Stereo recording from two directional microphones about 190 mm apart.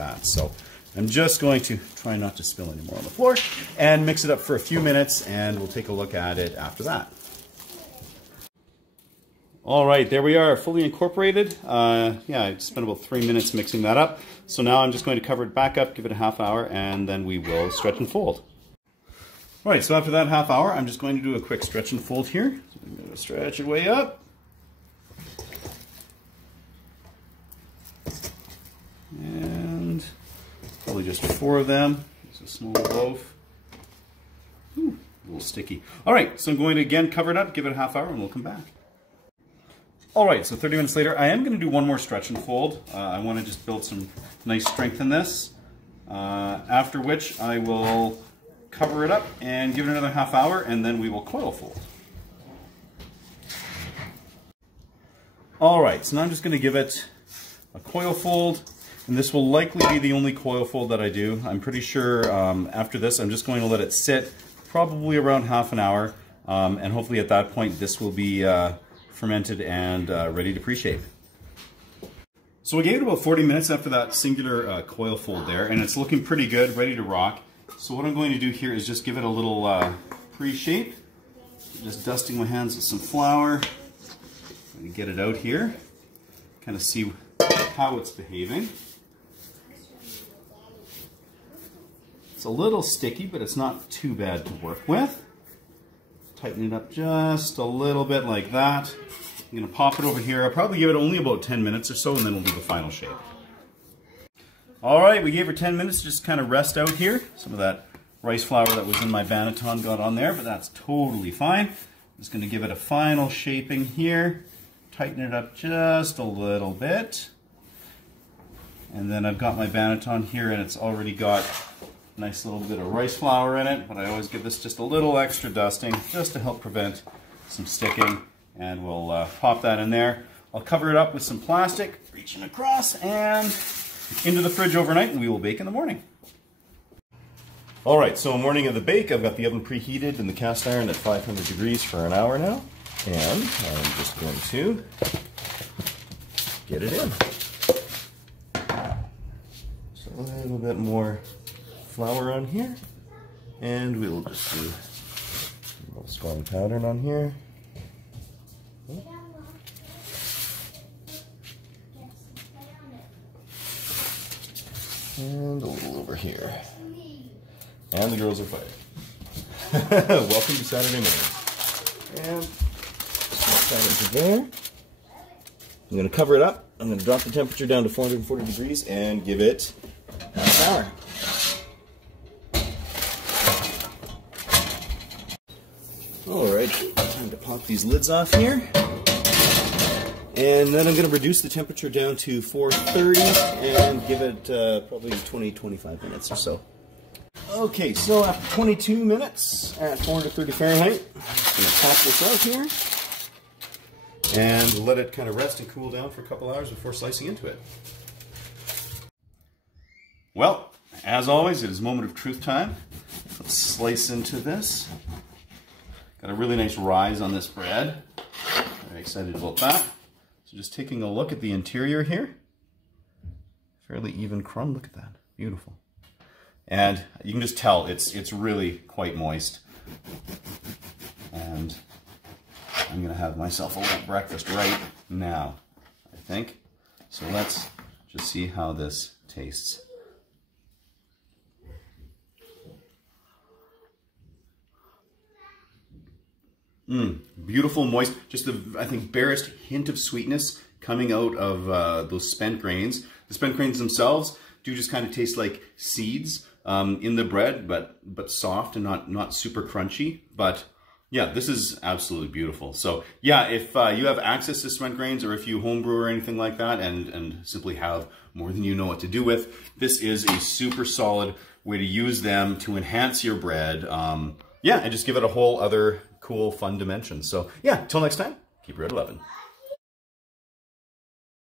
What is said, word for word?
that. So I'm just going to try not to spill any more on the floor and mix it up for a few minutes, and we'll take a look at it after that. All right, there we are, fully incorporated. Uh, yeah, I spent about three minutes mixing that up. So now I'm just going to cover it back up, give it a half hour, and then we will stretch and fold. All right, so after that half hour, I'm just going to do a quick stretch and fold here. So I'm going to stretch it way up. And probably just four of them. It's a small loaf. Ooh, a little sticky. All right, so I'm going to again cover it up, give it a half hour, and we'll come back. All right, so thirty minutes later, I am going to do one more stretch and fold. Uh, I want to just build some nice strength in this. Uh, after which I will cover it up and give it another half hour, and then we will coil fold. All right, so now I'm just going to give it a coil fold, and this will likely be the only coil fold that I do. I'm pretty sure um, after this, I'm just going to let it sit probably around half an hour, um, and hopefully at that point this will be uh, fermented and uh, ready to pre-shape. So we gave it about forty minutes after that singular uh, coil fold there, and it's looking pretty good, ready to rock. So what I'm going to do here is just give it a little uh, pre-shape. Just dusting my hands with some flour. I'm going to get it out here, kind of see how it's behaving. It's a little sticky, but it's not too bad to work with. Tighten it up just a little bit like that. I'm going to pop it over here. I'll probably give it only about ten minutes or so, and then we'll do the final shape. All right, we gave her ten minutes to just kind of rest out here. Some of that rice flour that was in my banneton got on there, but that's totally fine. I'm just going to give it a final shaping here. Tighten it up just a little bit. And then I've got my banneton here, and it's already got a nice little bit of rice flour in it, but I always give this just a little extra dusting just to help prevent some sticking. And we'll uh, pop that in there. I'll cover it up with some plastic, reaching across, and into the fridge overnight, and we will bake in the morning. All right, so morning of the bake, I've got the oven preheated and the cast iron at five hundred degrees for an hour now. And I'm just going to get it in. So a little bit more flour on here, and we will just do a little strong pattern on here. And a little over here. And the girls are fighting. Welcome to Saturday morning. And put that into there. I'm going to cover it up. I'm going to drop the temperature down to four hundred forty degrees and give it half an hour. Alright, time to pop these lids off here. And then I'm going to reduce the temperature down to four thirty and give it uh, probably twenty to twenty-five minutes or so. Okay, so after twenty-two minutes at four hundred thirty Fahrenheit, I'm going to pop this out here and let it kind of rest and cool down for a couple hours before slicing into it. Well, as always, it is moment of truth time. Let's slice into this. Got a really nice rise on this bread. Very excited about that. So just taking a look at the interior here. Fairly even crumb, look at that, beautiful. And you can just tell it's, it's really quite moist. And I'm gonna have myself a little breakfast right now, I think. So let's just see how this tastes. Mmm, beautiful, moist, just the, I think, barest hint of sweetness coming out of uh, those spent grains. The spent grains themselves do just kind of taste like seeds um, in the bread, but but soft and not, not super crunchy. But yeah, this is absolutely beautiful. So yeah, if uh, you have access to spent grains, or if you homebrew or anything like that and, and simply have more than you know what to do with, this is a super solid way to use them to enhance your bread. Um, yeah, and just give it a whole other cool, fun dimension. So yeah, till next time, keep your bread eleven.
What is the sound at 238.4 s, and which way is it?
Speech, centre (ahead or behind).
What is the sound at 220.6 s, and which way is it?
Speech, centre (ahead or behind).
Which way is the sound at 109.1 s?
25° left (ahead or behind).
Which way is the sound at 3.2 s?
5° left (ahead or behind).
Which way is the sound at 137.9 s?
5° left (ahead or behind).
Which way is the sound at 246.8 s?
5° left (ahead or behind).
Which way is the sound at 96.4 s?
5° left (ahead or behind).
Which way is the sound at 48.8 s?
5° left (ahead or behind).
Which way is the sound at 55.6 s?
10° left (ahead or behind).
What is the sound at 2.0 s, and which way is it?
Speech, 25° left (ahead or behind).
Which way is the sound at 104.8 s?
10° left (ahead or behind).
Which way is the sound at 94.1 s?
5° left (ahead or behind).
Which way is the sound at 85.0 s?
5° left (ahead or behind).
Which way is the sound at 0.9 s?
10° left (ahead or behind).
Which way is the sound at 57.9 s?
5° left (ahead or behind).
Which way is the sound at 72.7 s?
10° left (ahead or behind).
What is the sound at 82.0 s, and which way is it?
Speech, centre (ahead or behind).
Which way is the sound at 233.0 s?
Centre (ahead or behind).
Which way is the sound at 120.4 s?
5° left (ahead or behind).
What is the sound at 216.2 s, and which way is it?
Speech, 10° right (ahead or behind).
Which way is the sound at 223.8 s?
Centre (ahead or behind).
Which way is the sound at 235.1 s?
5° right (ahead or behind).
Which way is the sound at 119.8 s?
15° left (ahead or behind).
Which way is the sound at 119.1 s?
Centre (ahead or behind).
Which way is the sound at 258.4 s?
Centre (ahead or behind).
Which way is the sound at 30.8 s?
15° left (ahead or behind).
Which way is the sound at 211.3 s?
Centre (ahead or behind).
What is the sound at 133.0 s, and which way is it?
A man's voice, centre (ahead or behind).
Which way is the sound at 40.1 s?
15° left (ahead or behind).